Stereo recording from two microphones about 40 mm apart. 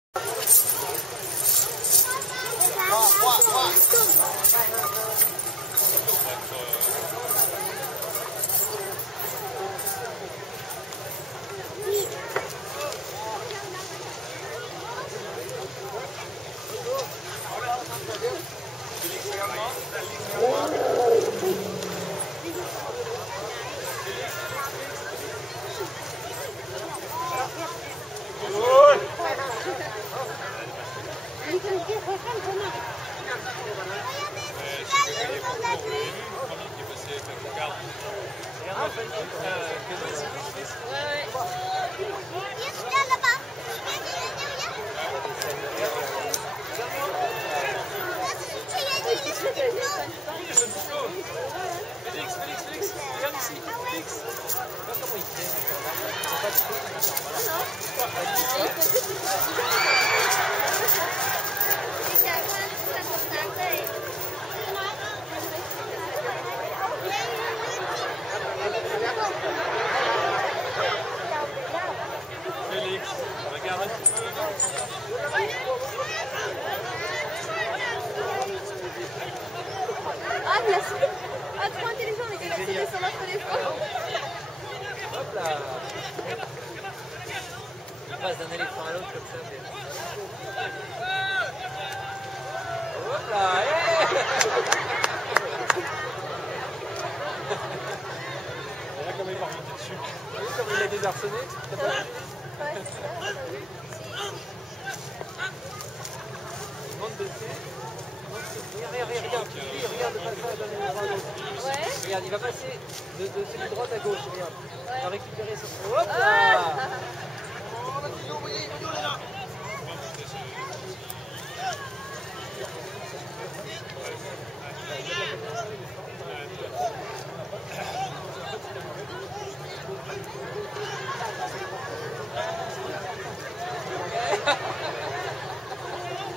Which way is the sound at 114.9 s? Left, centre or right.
Centre.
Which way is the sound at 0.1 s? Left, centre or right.
Centre.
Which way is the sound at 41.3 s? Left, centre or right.
Centre.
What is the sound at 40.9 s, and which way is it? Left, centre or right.
Boat, right.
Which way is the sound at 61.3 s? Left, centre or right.
Centre.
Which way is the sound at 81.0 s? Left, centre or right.
Centre.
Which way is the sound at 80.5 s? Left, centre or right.
Centre.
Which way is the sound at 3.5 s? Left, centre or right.
Centre.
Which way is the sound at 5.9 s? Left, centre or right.
Centre.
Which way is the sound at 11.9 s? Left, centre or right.
Centre.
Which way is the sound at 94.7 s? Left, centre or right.
Right.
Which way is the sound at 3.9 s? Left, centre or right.
Centre.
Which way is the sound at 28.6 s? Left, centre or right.
Centre.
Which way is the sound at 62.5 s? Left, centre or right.
Centre.